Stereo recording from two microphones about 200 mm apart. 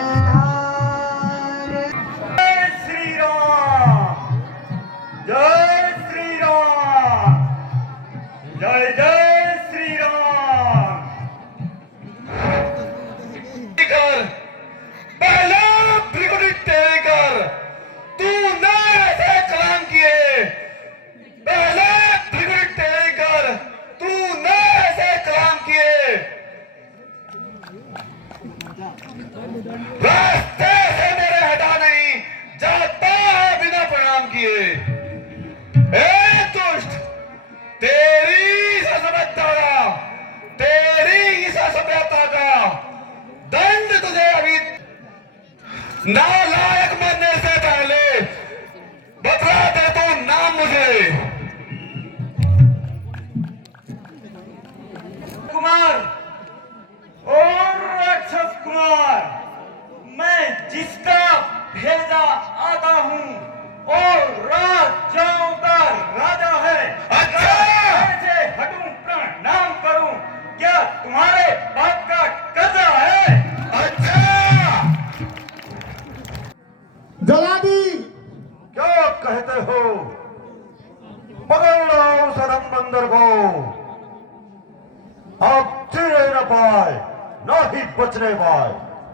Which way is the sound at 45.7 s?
60° right (ahead or behind).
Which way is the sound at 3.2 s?
65° right (ahead or behind).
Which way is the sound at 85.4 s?
80° right.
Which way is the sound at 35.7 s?
60° right (ahead or behind).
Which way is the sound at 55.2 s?
55° right (ahead or behind).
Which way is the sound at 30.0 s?
60° right (ahead or behind).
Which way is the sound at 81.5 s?
75° right (ahead or behind).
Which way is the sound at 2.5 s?
60° right (ahead or behind).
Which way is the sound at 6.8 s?
60° right (ahead or behind).